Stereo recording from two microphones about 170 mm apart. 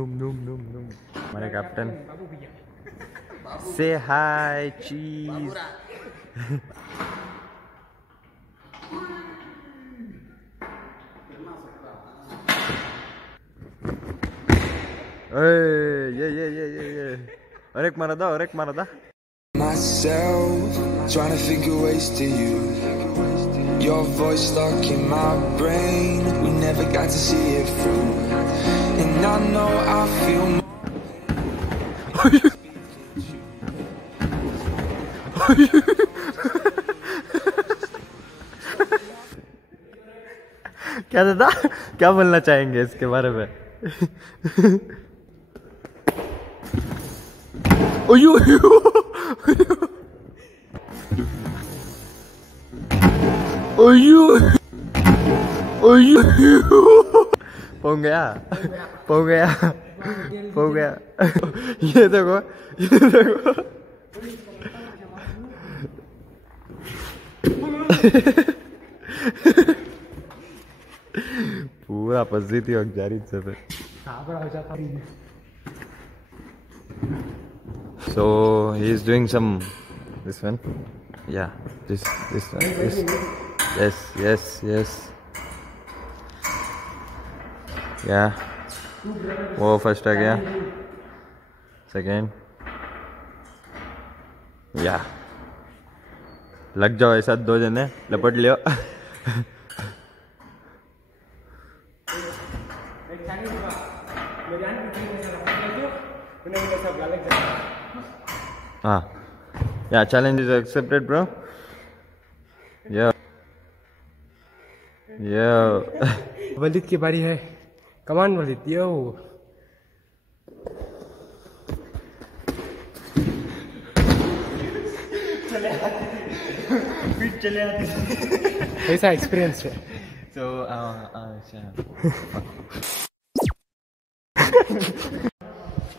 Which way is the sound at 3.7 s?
10° right (ahead or behind).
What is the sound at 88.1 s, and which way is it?
Speech, 10° right (ahead or behind).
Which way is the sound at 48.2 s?
10° right (ahead or behind).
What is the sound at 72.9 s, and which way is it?
Speech, 25° right (ahead or behind).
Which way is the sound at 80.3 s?
15° right (ahead or behind).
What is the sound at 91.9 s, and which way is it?
A man's voice, 15° right (ahead or behind).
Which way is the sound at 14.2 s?
15° left (ahead or behind).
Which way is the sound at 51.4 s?
Centre (ahead or behind).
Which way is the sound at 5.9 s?
Centre (ahead or behind).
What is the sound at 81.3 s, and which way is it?
Speech, centre (ahead or behind).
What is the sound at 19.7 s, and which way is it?
Music, centre (ahead or behind).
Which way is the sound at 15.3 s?
15° right (ahead or behind).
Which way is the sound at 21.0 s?
Centre (ahead or behind).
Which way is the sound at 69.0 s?
5° right (ahead or behind).